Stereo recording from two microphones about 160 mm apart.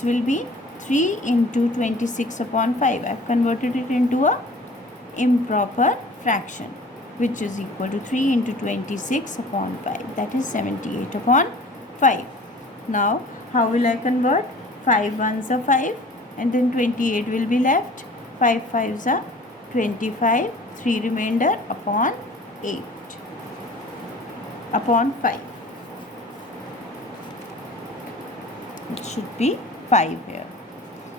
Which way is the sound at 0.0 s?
50° left (ahead or behind).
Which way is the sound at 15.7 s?
55° left (ahead or behind).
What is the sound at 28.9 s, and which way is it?
A woman's voice, 45° left (ahead or behind).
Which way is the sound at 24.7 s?
50° left (ahead or behind).